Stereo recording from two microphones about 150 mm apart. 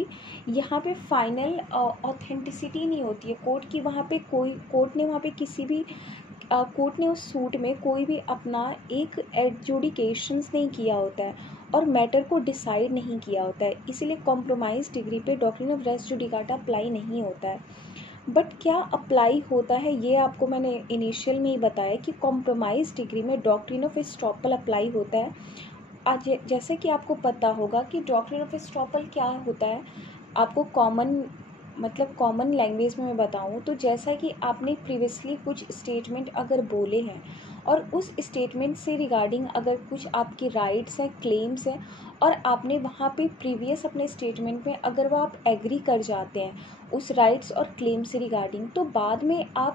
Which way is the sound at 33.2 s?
35° left (ahead or behind).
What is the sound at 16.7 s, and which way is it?
A woman's voice, 40° left (ahead or behind).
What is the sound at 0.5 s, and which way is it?
Speech, 30° left (ahead or behind).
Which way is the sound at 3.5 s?
35° left (ahead or behind).